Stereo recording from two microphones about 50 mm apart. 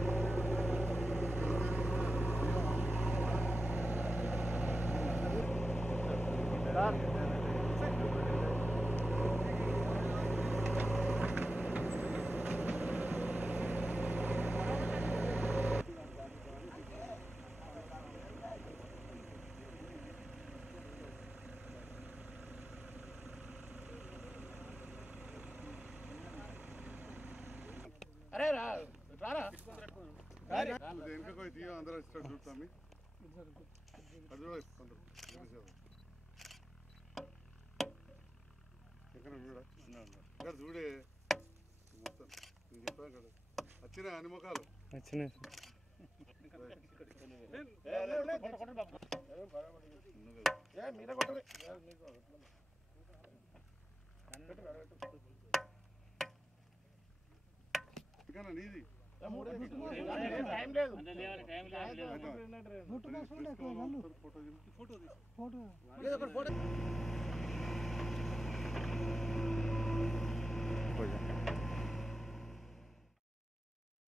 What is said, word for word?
అరే రా రారా దేనికి పోయి తీయ అందరూ ఇస్తారు చూస్తామి అది కూడా ఇస్తారు ఎక్కడ చూడా ఇక్కడ చూడే మొత్తం నేను చెప్పాను కదా వచ్చినాయి అన్ని ముఖాలు వచ్చినాయి మీరే కొట్టరు నీది ఫోటో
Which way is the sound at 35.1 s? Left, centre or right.
Centre.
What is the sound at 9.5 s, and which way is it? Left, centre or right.
Vehicle, right.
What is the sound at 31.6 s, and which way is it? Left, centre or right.
Speech, centre.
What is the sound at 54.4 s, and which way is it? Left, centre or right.
Speech, centre.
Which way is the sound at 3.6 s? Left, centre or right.
Right.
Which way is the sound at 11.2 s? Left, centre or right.
Right.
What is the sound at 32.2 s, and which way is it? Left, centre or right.
Speech, centre.